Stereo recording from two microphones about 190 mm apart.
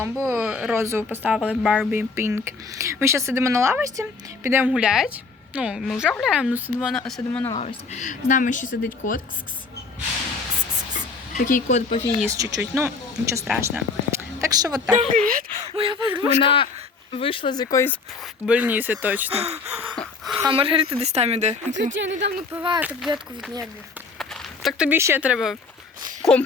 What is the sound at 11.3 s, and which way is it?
Speech, 45° left (ahead or behind).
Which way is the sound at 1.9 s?
10° right (ahead or behind).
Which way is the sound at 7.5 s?
35° left (ahead or behind).